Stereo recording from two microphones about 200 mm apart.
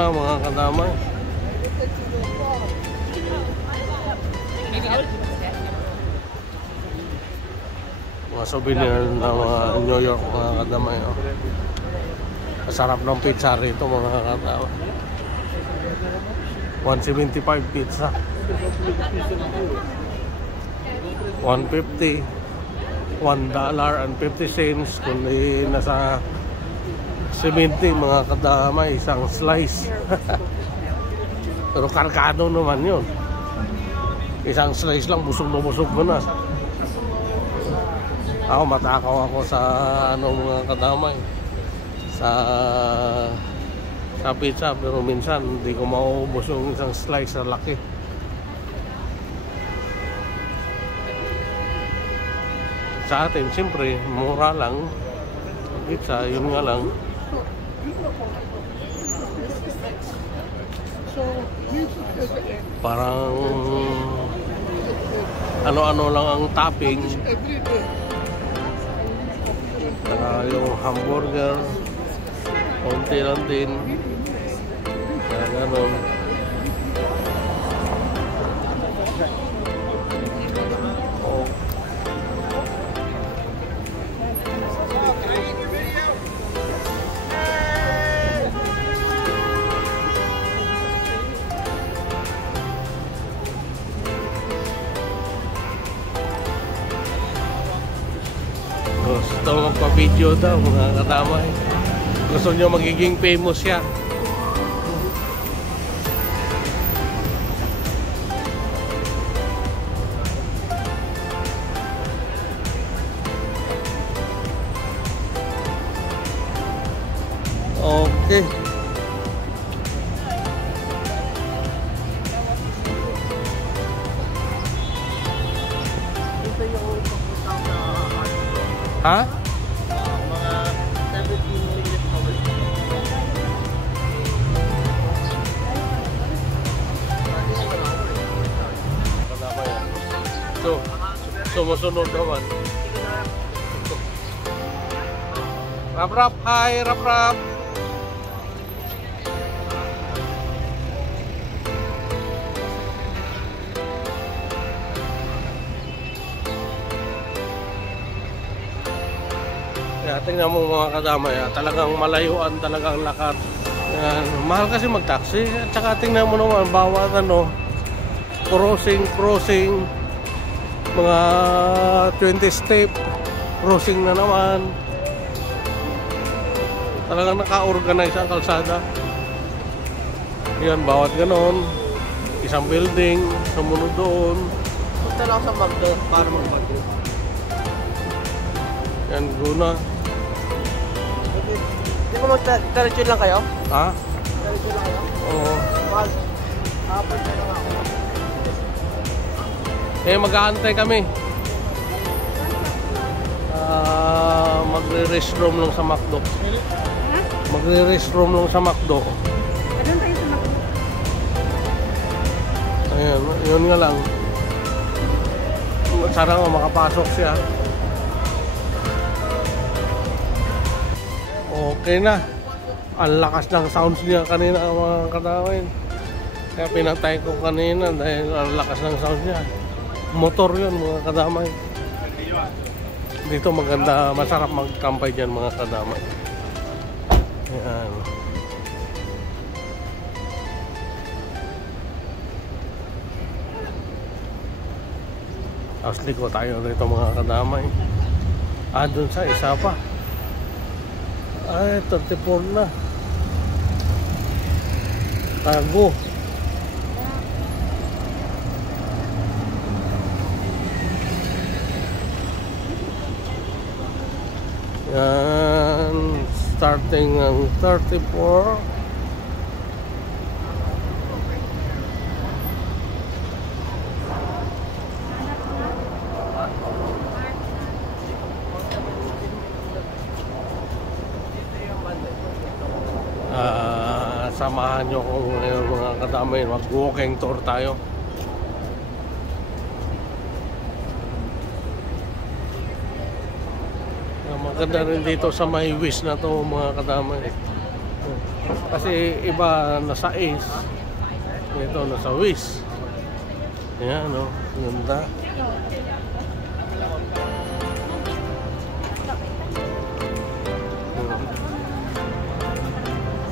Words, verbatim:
Mga kadamay. Mga souvenir na mga New York, mga kadamay. Oh. Masarap ng pizza rito, mga kadamay. one seventy-five pizza. one fifty. one dollar and fifty cents. Kundi nasa seventy, mga kadamay, isang slice. Pero karkado naman yun. Isang slice lang, busog na busog mo na. Ako, matakaw ako sa ano, mga kadamay, sa sa pizza, pero minsan hindi ko mauubos yung isang slice na laki. Sa atin, siyempre, mura lang pizza, yun nga lang. Parang ano-ano lang ang topping. Saka yung hamburger, konti lang din. Kaya ganun. Oh. Gusto magpa-video daw, mga katamay. Gusto nyo magiging famous siya. Okay. Ha? Mga seventeen minutes cover. So, sumusunod naman. Rap rap, hi rap rap. Kaya tingnan mo mga kadama, ya, talagang malayuan talagang lakad. Yan. Mahal kasi mag-taxi. At saka tingnan mo naman, bawat ano, crossing, crossing, mga twenty step, crossing na naman. Talagang naka-organize ang kalsada. Yan, bawat ganon. Isang building, sumunod doon. Punta lang sa Magdo para mag-Magdo. Yan, guna. Di ba mag-diretso lang kayo? Ha? Diretso lang kayo? Oo. Mag-apon na lang ako. Eh, mag-aantay kami. Uh, Magre-restroom lang sa Magdo. Magre-restroom lang sa Magdo. Anong tayo sa Magdo? Ayan, yun nga lang. Sana nga makapasok siya. Okay na. Ang lakas ng sounds niya kanina mga kadawin. Kaya pinatay ko kanina dahil ang lakas ng sounds niya. Motor yun mga kadamay. Dito maganda, masarap magkampay dyan mga kadamay. Ayan. Tapos liko tayo dito mga kadamay. Ah, dun sa isa pa. Ay, thirty-four na. Tago. Yan. Starting ng thirty-four. Uh, samahan nyo kung ngayon mga kadamay, mag-walking tour tayo. Uh, maganda rin dito sa may wish na to mga kadamay. Kasi iba nasa Ace, ito nasa wish. Ayan o, ganda.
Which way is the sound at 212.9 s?
15° left (ahead or behind).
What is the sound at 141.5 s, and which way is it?
Speech, 5° left (ahead or behind).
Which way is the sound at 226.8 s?
Centre (ahead or behind).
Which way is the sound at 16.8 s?
15° left (ahead or behind).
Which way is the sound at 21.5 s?
10° left (ahead or behind).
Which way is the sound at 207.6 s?
20° left (ahead or behind).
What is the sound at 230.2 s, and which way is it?
Speech, 10° left (ahead or behind).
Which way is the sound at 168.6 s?
10° right (ahead or behind).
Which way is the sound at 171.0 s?
5° left (ahead or behind).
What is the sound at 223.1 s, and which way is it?
Speech, 15° left (ahead or behind).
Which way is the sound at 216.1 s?
5° left (ahead or behind).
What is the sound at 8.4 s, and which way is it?
Speech, 15° left (ahead or behind).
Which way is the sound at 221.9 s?
5° left (ahead or behind).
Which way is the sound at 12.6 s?
15° left (ahead or behind).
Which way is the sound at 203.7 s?
10° left (ahead or behind).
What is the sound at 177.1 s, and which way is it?
Speech, centre (ahead or behind).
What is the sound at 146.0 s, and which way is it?
Speech, 5° left (ahead or behind).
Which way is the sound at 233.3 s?
10° left (ahead or behind).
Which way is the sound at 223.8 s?
10° left (ahead or behind).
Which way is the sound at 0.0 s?
5° left (ahead or behind).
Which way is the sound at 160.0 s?
10° left (ahead or behind).